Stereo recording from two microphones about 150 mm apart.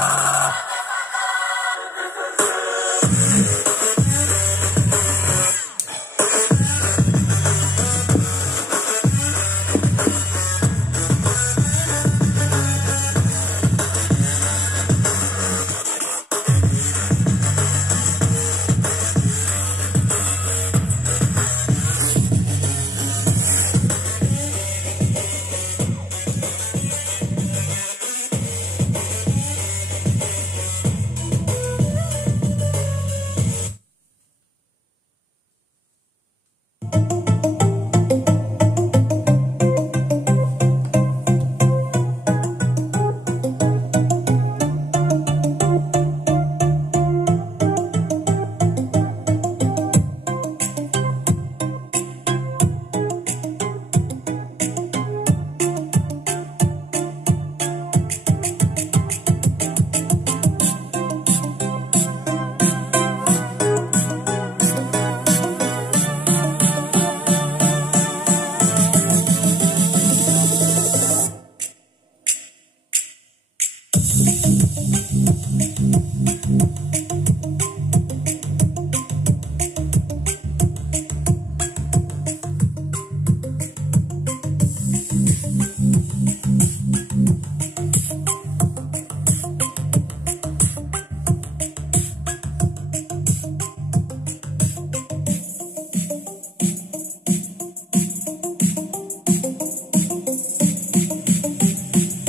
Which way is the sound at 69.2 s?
25° right (ahead or behind).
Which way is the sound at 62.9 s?
10° right (ahead or behind).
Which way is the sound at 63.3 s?
25° right (ahead or behind).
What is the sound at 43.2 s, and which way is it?
Music, 30° right (ahead or behind).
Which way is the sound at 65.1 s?
Centre (ahead or behind).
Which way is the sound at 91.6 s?
40° right (ahead or behind).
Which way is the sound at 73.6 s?
40° right (ahead or behind).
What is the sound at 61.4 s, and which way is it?
Music, 40° right (ahead or behind).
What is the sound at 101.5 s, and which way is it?
Music, 10° right (ahead or behind).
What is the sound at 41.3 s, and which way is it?
Music, 20° right (ahead or behind).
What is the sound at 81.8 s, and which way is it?
Music, 20° right (ahead or behind).